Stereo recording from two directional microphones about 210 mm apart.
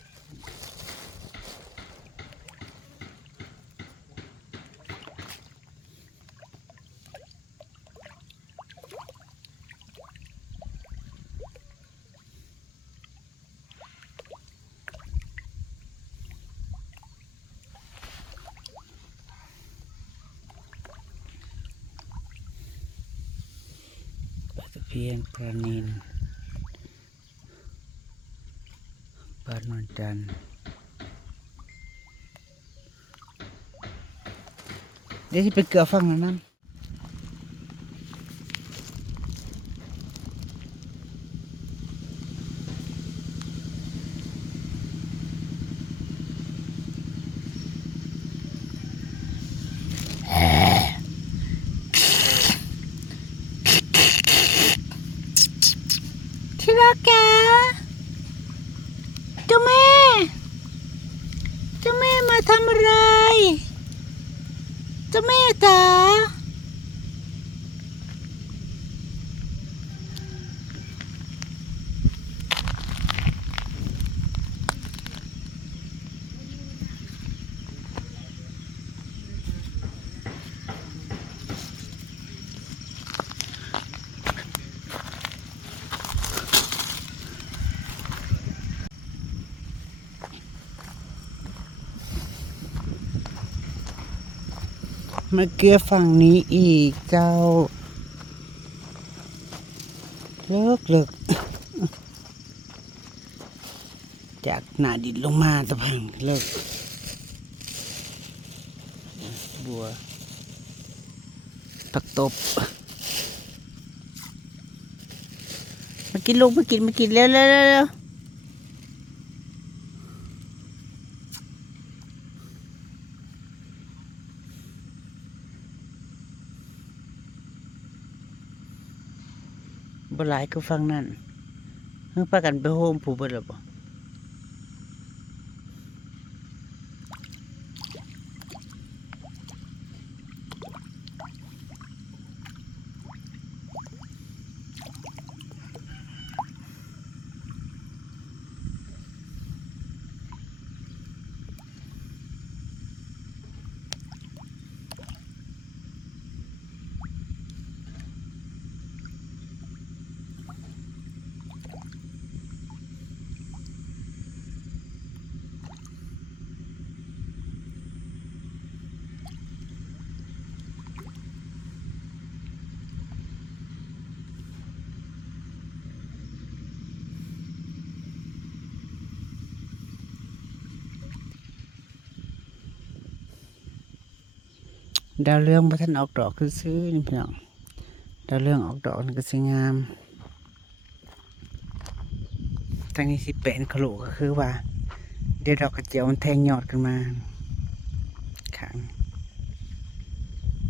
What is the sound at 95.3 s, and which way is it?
Speech, 25° right (ahead or behind).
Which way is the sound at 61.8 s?
15° left (ahead or behind).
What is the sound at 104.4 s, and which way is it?
Speech, 25° right (ahead or behind).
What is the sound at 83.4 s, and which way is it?
Walk, 30° left (ahead or behind).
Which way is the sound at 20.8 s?
10° right (ahead or behind).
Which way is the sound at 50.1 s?
10° left (ahead or behind).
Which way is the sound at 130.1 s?
5° left (ahead or behind).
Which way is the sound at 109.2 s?
30° right (ahead or behind).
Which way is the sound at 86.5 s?
10° left (ahead or behind).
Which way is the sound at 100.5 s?
25° right (ahead or behind).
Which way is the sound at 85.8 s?
10° left (ahead or behind).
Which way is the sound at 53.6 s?
10° left (ahead or behind).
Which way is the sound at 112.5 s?
30° right (ahead or behind).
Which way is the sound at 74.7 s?
20° left (ahead or behind).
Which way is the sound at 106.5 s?
40° right (ahead or behind).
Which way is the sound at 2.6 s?
55° left (ahead or behind).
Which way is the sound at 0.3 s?
15° right (ahead or behind).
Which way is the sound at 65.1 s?
15° left (ahead or behind).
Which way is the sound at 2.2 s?
50° left (ahead or behind).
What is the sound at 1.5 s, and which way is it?
Clip-clop, 15° right (ahead or behind).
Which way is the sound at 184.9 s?
35° right (ahead or behind).